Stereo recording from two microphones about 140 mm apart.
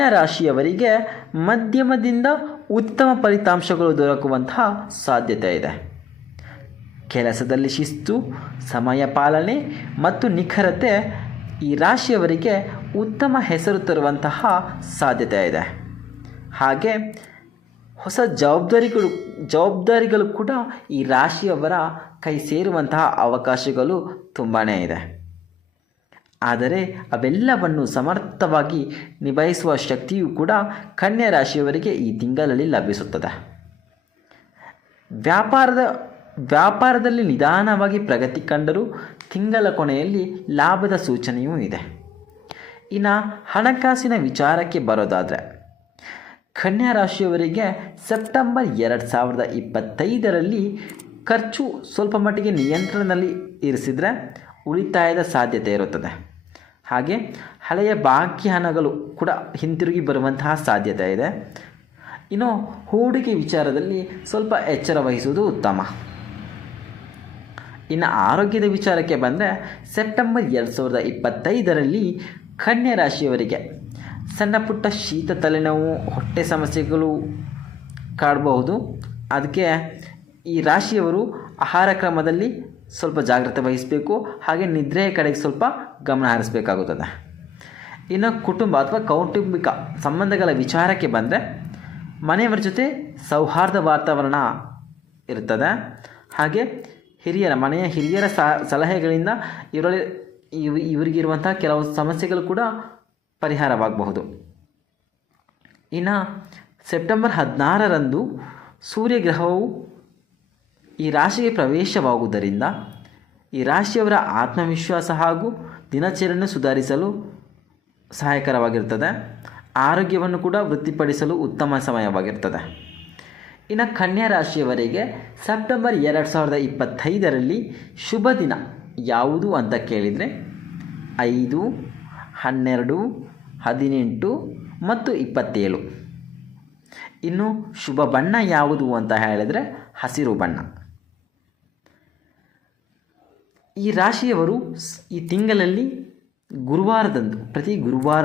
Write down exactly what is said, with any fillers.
ರಾಶಿಯವರಿಗೆ ಮಧ್ಯಮದಿಂದ ಉತ್ತಮ ಫಲಿತಾಂಶಗಳು ದೊರಕುವಂತಹ ಸಾಧ್ಯತೆ ಇದೆ. ಕೆಲಸದಲ್ಲಿ ಶಿಸ್ತು, ಸಮಯ ಪಾಲನೆ ಮತ್ತು ನಿಖರತೆ ಈ ರಾಶಿಯವರಿಗೆ ಉತ್ತಮ ಹೆಸರು ತರುವಂತಹ ಸಾಧ್ಯತೆ ಇದೆ. ಹಾಗೆ ಹೊಸ ಜವಾಬ್ದಾರಿಗಳು ಜವಾಬ್ದಾರಿಗಳು ಕೂಡ ಈ ರಾಶಿಯವರ ಕೈ ಸೇರುವಂತಹ ಅವಕಾಶಗಳು ತುಂಬಾ ಇದೆ. ಆದರೆ ಅವೆಲ್ಲವನ್ನು ಸಮರ್ಥವಾಗಿ ನಿಭಾಯಿಸುವ ಶಕ್ತಿಯೂ ಕೂಡ ಕನ್ಯಾ ರಾಶಿಯವರಿಗೆ ಈ ತಿಂಗಳಲ್ಲಿ ಲಭಿಸುತ್ತದೆ. ವ್ಯಾಪಾರದ ವ್ಯಾಪಾರದಲ್ಲಿ ನಿಧಾನವಾಗಿ ಪ್ರಗತಿ ಕಂಡರೂ ತಿಂಗಳ ಕೊನೆಯಲ್ಲಿ ಲಾಭದ ಸೂಚನೆಯೂ ಇದೆ. ಇನ್ನು ಹಣಕಾಸಿನ ವಿಚಾರಕ್ಕೆ ಬರೋದಾದರೆ ಕನ್ಯಾ ರಾಶಿಯವರಿಗೆ ಸೆಪ್ಟೆಂಬರ್ ಎರಡು ಸಾವಿರದ ಇಪ್ಪತ್ತೈದರಲ್ಲಿ ಖರ್ಚು ಸ್ವಲ್ಪ ಮಟ್ಟಿಗೆ ನಿಯಂತ್ರಣದಲ್ಲಿ ಇರಿಸಿದರೆ ಉಳಿತಾಯದ ಸಾಧ್ಯತೆ ಇರುತ್ತದೆ. ಹಾಗೆ ಹಳೆಯ ಬಾಕಿ ಹಣಗಳು ಕೂಡ ಹಿಂತಿರುಗಿ ಬರುವಂತಹ ಸಾಧ್ಯತೆ ಇದೆ. ಇನ್ನು ಹೂಡಿಕೆ ವಿಚಾರದಲ್ಲಿ ಸ್ವಲ್ಪ ಎಚ್ಚರ ವಹಿಸುವುದು ಉತ್ತಮ. ಇನ್ನು ಆರೋಗ್ಯದ ವಿಚಾರಕ್ಕೆ ಬಂದರೆ ಸೆಪ್ಟೆಂಬರ್ ಎರಡು ಸಾವಿರದ ಇಪ್ಪತ್ತೈದರಲ್ಲಿ ಕನ್ಯಾ ರಾಶಿಯವರಿಗೆ ಸಣ್ಣ ಪುಟ್ಟ ಶೀತ, ತಲೆನೋವು, ಹೊಟ್ಟೆ ಸಮಸ್ಯೆಗಳು ಕಾಡಬಹುದು. ಅದಕ್ಕೆ ಈ ರಾಶಿಯವರು ಆಹಾರ ಕ್ರಮದಲ್ಲಿ ಸ್ವಲ್ಪ ಜಾಗ್ರತೆ ವಹಿಸಬೇಕು. ಹಾಗೆ ನಿದ್ರೆಯ ಕಡೆಗೆ ಸ್ವಲ್ಪ ಗಮನ ಹರಿಸಬೇಕಾಗುತ್ತದೆ. ಇನ್ನು ಕುಟುಂಬ ಅಥವಾ ಕೌಟುಂಬಿಕ ಸಂಬಂಧಗಳ ವಿಚಾರಕ್ಕೆ ಬಂದರೆ ಮನೆಯವರ ಜೊತೆ ಸೌಹಾರ್ದ ವಾತಾವರಣ ಇರುತ್ತದೆ. ಹಾಗೆ ಹಿರಿಯರ ಮನೆಯ ಹಿರಿಯರ ಸಲಹೆಗಳಿಂದ ಇವರಲ್ಲಿ ಇವ್ ಇವರಿಗಿರುವಂಥ ಕೆಲವು ಸಮಸ್ಯೆಗಳು ಕೂಡ ಪರಿಹಾರವಾಗಬಹುದು. ಇನ್ನು ಸೆಪ್ಟೆಂಬರ್ ಹದಿನಾರರಂದು ಸೂರ್ಯಗ್ರಹವು ಈ ರಾಶಿಗೆ ಪ್ರವೇಶವಾಗುವುದರಿಂದ ಈ ರಾಶಿಯವರ ಆತ್ಮವಿಶ್ವಾಸ ಹಾಗೂ ದಿನಚರಿಯನ್ನು ಸುಧಾರಿಸಲು ಸಹಾಯಕರವಾಗಿರುತ್ತದೆ. ಆರೋಗ್ಯವನ್ನು ಕೂಡ ವೃದ್ಧಿಪಡಿಸಲು ಉತ್ತಮ ಸಮಯವಾಗಿರ್ತದೆ. ಇನ್ನು ಕನ್ಯಾ ರಾಶಿಯವರಿಗೆ ಸೆಪ್ಟೆಂಬರ್ ಎರಡು ಸಾವಿರದ ಇಪ್ಪತ್ತೈದರಲ್ಲಿ ಶುಭ ದಿನ ಯಾವುದು ಅಂತ ಕೇಳಿದರೆ ಐದು, ಹನ್ನೆರಡು, ಹದಿನೆಂಟು ಮತ್ತು ಇಪ್ಪತ್ತೇಳು. ಇನ್ನು ಶುಭ ಬಣ್ಣ ಯಾವುದು ಅಂತ ಹೇಳಿದರೆ ಹಸಿರು ಬಣ್ಣ. ಈ ರಾಶಿಯವರು ಈ ತಿಂಗಳಲ್ಲಿ ಗುರುವಾರದಂದು ಪ್ರತಿ ಗುರುವಾರ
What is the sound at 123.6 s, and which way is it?
A woman's voice, 5° right (ahead or behind).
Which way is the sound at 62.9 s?
15° right (ahead or behind).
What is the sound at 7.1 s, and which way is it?
Speech, centre (ahead or behind).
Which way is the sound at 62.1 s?
10° right (ahead or behind).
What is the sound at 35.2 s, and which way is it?
A man's voice, centre (ahead or behind).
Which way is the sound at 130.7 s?
Centre (ahead or behind).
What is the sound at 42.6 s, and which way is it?
Speech, 5° right (ahead or behind).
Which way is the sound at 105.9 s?
5° right (ahead or behind).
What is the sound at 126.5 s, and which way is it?
Speech, centre (ahead or behind).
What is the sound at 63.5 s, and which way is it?
A woman's voice, 15° right (ahead or behind).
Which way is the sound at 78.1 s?
5° right (ahead or behind).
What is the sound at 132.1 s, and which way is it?
Speech, centre (ahead or behind).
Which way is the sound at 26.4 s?
Centre (ahead or behind).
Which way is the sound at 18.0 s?
Centre (ahead or behind).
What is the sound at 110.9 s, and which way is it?
Speech, 5° right (ahead or behind).